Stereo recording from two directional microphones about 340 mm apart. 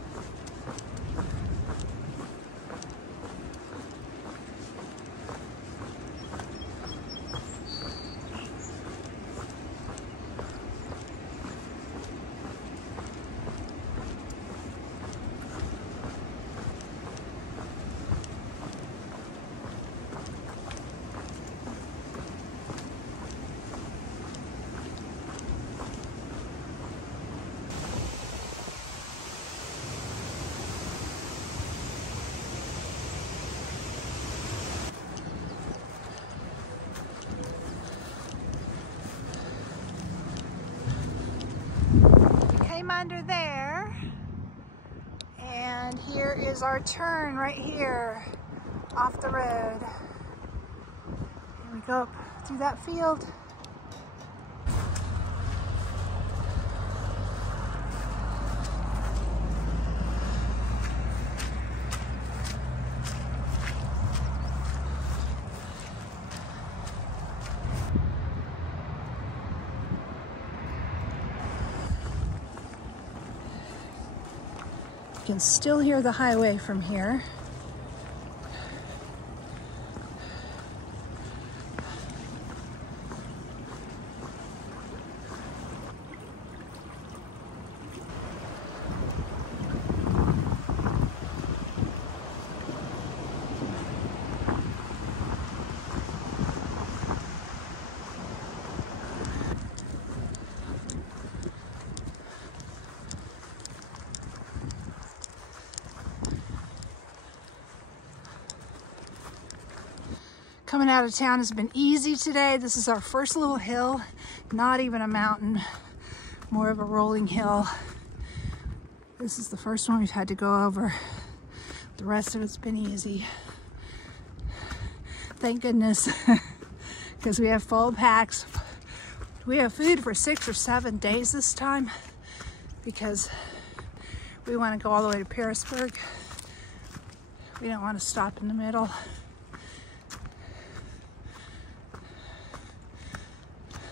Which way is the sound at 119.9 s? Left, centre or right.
Centre.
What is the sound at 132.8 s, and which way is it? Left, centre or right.
Speech, centre.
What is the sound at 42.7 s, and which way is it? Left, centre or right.
Vehicle, centre.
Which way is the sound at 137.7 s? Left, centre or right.
Centre.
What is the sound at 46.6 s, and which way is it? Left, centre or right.
Speech, centre.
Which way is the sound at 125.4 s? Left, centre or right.
Centre.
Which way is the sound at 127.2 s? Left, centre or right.
Left.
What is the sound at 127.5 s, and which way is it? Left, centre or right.
Speech, centre.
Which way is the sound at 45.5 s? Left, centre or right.
Centre.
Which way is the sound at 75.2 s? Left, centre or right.
Centre.